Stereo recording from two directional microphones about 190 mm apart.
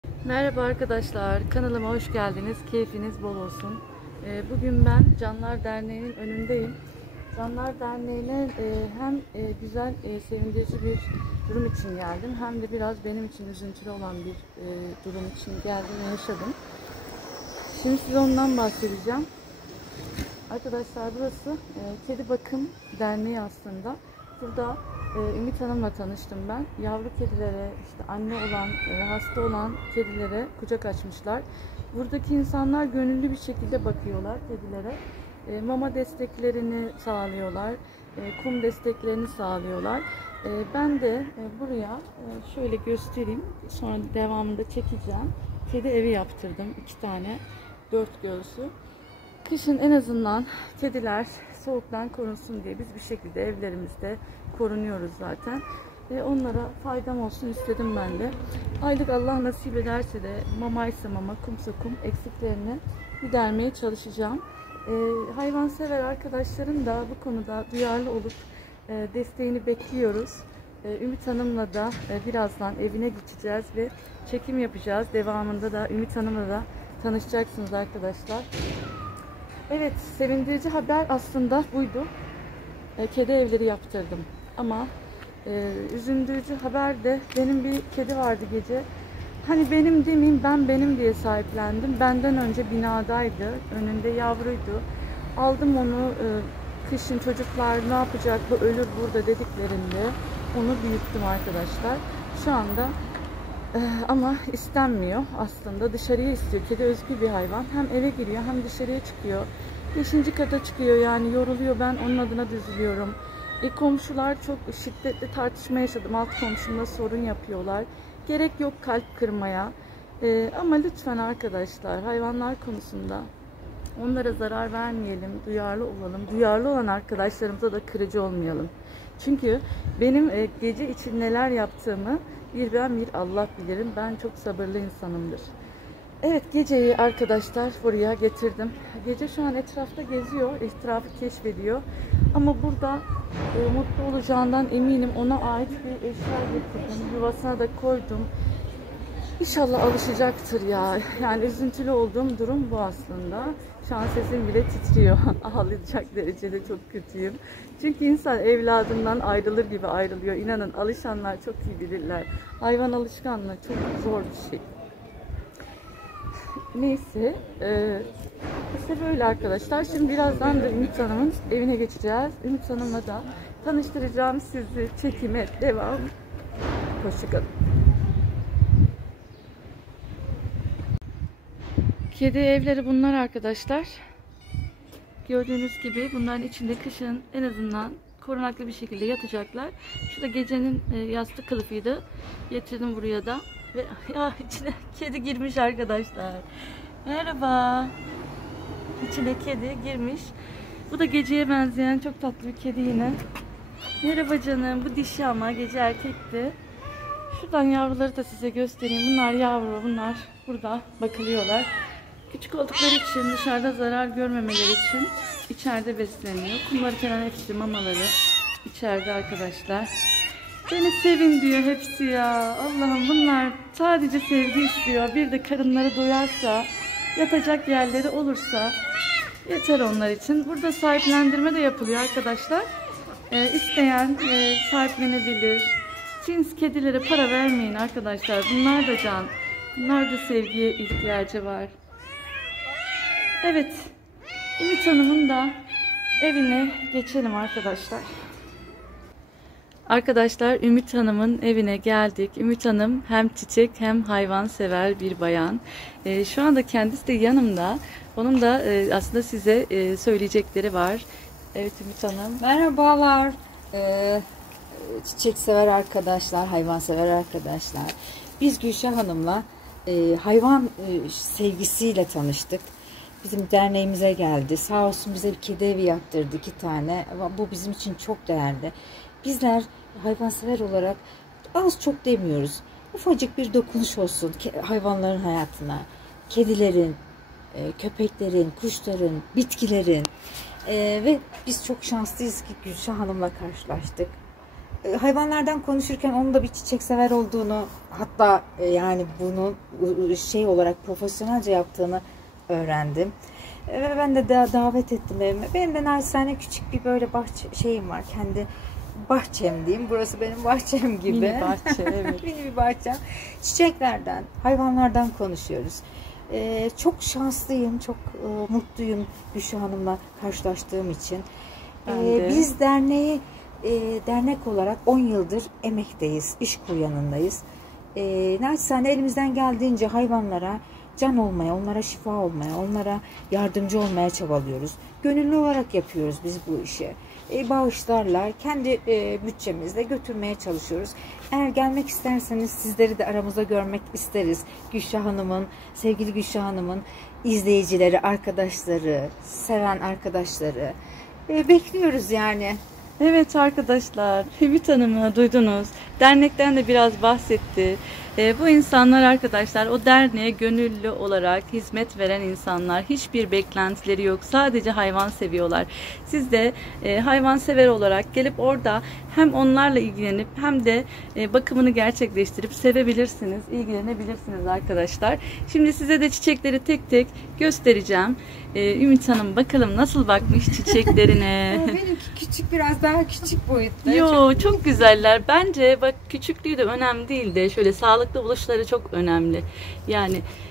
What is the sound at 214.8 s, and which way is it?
Speech, 25° right (ahead or behind).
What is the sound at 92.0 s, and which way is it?
Speech, 20° left (ahead or behind).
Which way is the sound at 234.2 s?
20° right (ahead or behind).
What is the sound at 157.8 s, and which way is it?
A woman's voice, 15° left (ahead or behind).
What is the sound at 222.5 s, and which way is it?
Speech, 20° left (ahead or behind).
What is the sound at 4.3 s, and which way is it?
Speech, 5° left (ahead or behind).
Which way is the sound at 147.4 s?
15° left (ahead or behind).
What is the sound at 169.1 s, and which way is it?
A woman's voice, 15° left (ahead or behind).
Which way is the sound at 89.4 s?
15° left (ahead or behind).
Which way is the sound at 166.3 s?
15° left (ahead or behind).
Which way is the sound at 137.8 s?
20° left (ahead or behind).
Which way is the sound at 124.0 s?
10° left (ahead or behind).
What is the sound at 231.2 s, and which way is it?
Speech, centre (ahead or behind).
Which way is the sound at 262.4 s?
30° left (ahead or behind).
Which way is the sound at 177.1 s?
15° left (ahead or behind).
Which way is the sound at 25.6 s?
15° left (ahead or behind).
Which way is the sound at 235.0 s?
15° left (ahead or behind).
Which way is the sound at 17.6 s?
20° left (ahead or behind).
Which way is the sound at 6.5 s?
15° left (ahead or behind).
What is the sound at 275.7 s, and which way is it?
A woman's voice, 25° left (ahead or behind).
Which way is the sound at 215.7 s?
5° right (ahead or behind).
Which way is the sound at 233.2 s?
15° left (ahead or behind).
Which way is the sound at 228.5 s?
10° right (ahead or behind).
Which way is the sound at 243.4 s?
Centre (ahead or behind).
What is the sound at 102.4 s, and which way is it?
A woman's voice, 20° left (ahead or behind).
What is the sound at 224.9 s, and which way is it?
Speech, 5° right (ahead or behind).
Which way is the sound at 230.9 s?
10° left (ahead or behind).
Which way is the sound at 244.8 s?
10° right (ahead or behind).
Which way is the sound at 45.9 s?
40° left (ahead or behind).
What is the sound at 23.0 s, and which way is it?
Speech, 20° left (ahead or behind).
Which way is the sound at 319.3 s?
15° left (ahead or behind).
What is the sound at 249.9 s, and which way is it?
Speech, centre (ahead or behind).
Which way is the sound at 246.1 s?
5° left (ahead or behind).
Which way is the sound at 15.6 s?
25° left (ahead or behind).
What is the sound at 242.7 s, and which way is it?
Cat, 5° right (ahead or behind).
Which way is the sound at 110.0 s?
20° left (ahead or behind).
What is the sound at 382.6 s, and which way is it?
Speech, 25° left (ahead or behind).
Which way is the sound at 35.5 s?
15° left (ahead or behind).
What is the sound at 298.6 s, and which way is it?
Speech, 20° left (ahead or behind).